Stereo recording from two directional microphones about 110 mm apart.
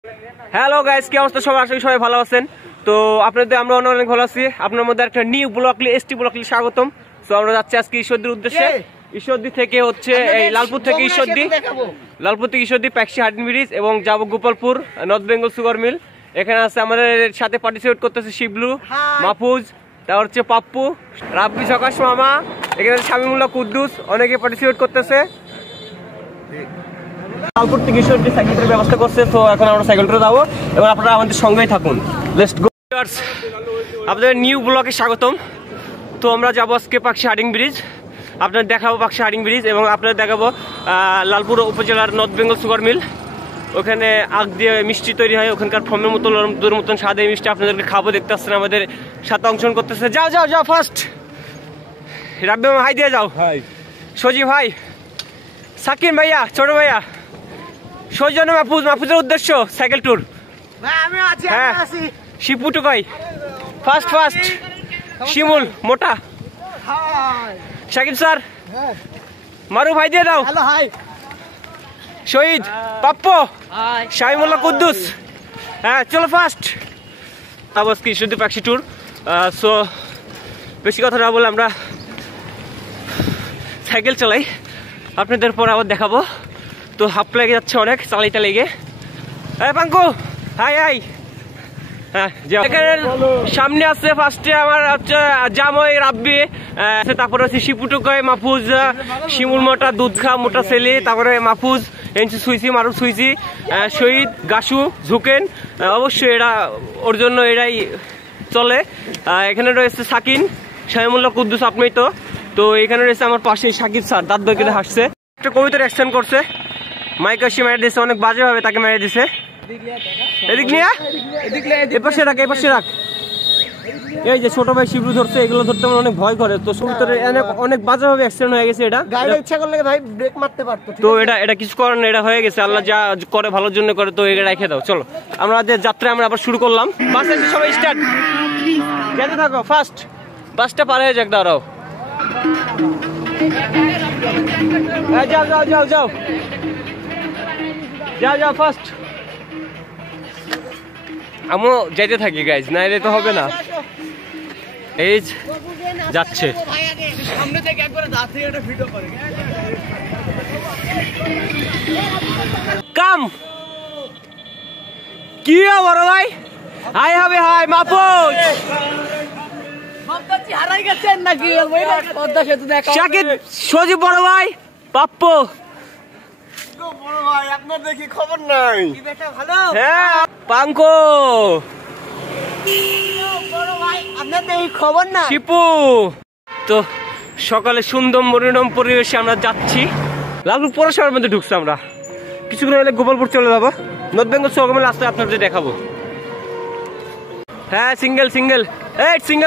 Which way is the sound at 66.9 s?
25° right (ahead or behind).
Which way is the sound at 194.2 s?
40° left (ahead or behind).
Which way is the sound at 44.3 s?
15° left (ahead or behind).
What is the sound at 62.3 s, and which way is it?
Speech, 15° left (ahead or behind).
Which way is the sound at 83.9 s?
15° left (ahead or behind).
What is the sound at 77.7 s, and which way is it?
A man's voice, 15° left (ahead or behind).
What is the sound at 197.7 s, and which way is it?
Speech, 25° left (ahead or behind).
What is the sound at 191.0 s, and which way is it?
A man's voice, 10° left (ahead or behind).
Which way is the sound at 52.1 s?
25° left (ahead or behind).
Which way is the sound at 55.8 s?
25° left (ahead or behind).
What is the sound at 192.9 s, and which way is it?
A man's voice, 35° left (ahead or behind).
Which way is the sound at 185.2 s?
10° left (ahead or behind).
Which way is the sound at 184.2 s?
Centre (ahead or behind).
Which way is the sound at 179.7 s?
10° left (ahead or behind).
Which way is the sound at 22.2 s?
15° left (ahead or behind).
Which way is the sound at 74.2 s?
20° left (ahead or behind).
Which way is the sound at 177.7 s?
55° left (ahead or behind).